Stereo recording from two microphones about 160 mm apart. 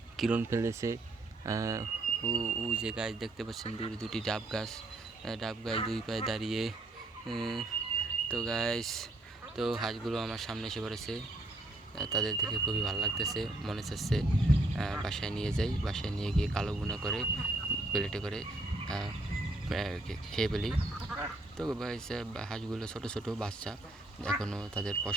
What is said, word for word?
কিরণ ফেলেছে। ও যে গাছ দেখতে পাচ্ছেন দুটি ডাব গাছ, ডাব গাছ দুই পায়ে দাঁড়িয়ে। তো গাইস, তো হাঁসগুলো আমার সামনে এসে পড়েছে, তাদের দেখে খুবই ভালো লাগতেছে, মনে চাচ্ছে বাসায় নিয়ে যাই, বাসায় নিয়ে গিয়ে কালো ভুনা করে প্লেটে করে খেয়ে ফেলি। তো গাইস, হাঁসগুলো ছোট ছোট বাচ্চা, এখনও তাদের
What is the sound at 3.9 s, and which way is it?
Speech, 5° left (ahead or behind).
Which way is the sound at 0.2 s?
10° right (ahead or behind).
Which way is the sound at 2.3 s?
35° right (ahead or behind).